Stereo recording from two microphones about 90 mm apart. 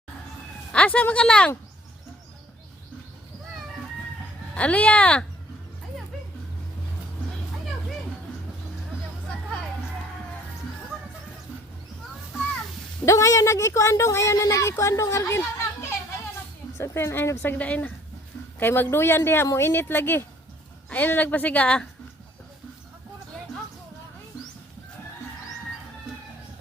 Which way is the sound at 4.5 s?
15° left (ahead or behind).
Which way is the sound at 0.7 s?
15° left (ahead or behind).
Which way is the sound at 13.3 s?
35° left (ahead or behind).